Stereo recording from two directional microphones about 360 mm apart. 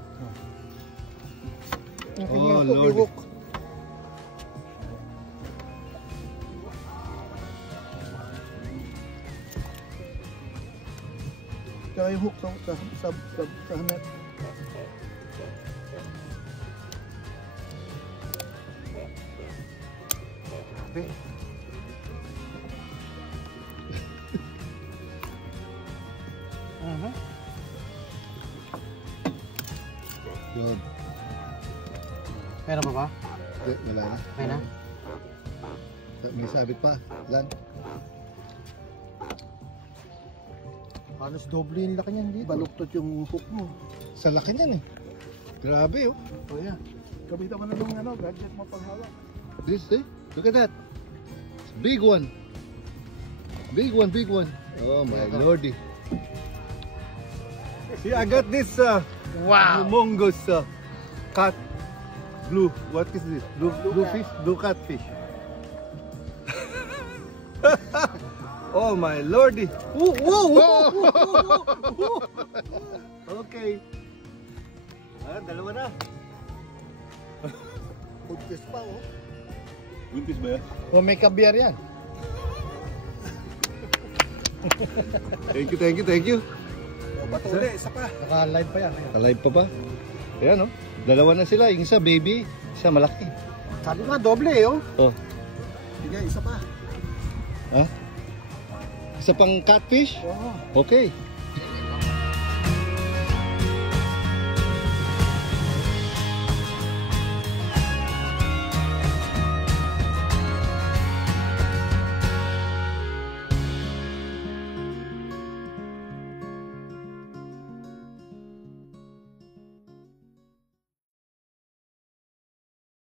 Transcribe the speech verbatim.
Oh, Lord. Kaya hook sa sa sa sa, sa net. Grabe. Aha. Yun. Meron pa ba? Hindi, wala na. May na? May sabit pa. Ilan? Halos doble yung laki niyan dito. Baluktot yung hook mo. Sa laki niyan eh. Grabe oh. Oh yeah. Kabita mo na yung ano, gadget mo paghawak. This eh? Look at that. It's a big one. Big one, big one. Oh my yeah, lordy. See, I got this uh, wow. humongous uh, cat. Blue, what is this? Blue, blue, blue fish? Blue catfish. Oh my lordy! Whoa, whoa, whoa, whoa, whoa. Okay. Ah, dalawa na. Buntis pa oh. Buntis ba yan? Oh, may kabyar yan. Thank you, thank you, thank you. Oh, batuli, isa pa. Naka-live pa yan. Naka-live pa ba? Ayan oh. Dalawa na sila, yung isa baby, isa malaki. Sabi nga doble eh oh. Oh. Sige, isa pa. Ha? Isa pang catfish? Oo. Okay.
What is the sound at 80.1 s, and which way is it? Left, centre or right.
Speech, centre.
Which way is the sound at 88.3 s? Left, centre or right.
Left.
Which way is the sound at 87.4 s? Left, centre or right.
Centre.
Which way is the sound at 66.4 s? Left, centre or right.
Centre.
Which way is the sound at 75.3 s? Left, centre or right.
Centre.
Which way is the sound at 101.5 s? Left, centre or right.
Centre.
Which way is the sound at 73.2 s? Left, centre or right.
Centre.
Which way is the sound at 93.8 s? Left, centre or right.
Centre.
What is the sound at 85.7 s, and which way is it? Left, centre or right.
Speech, centre.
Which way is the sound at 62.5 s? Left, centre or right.
Centre.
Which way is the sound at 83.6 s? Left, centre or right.
Centre.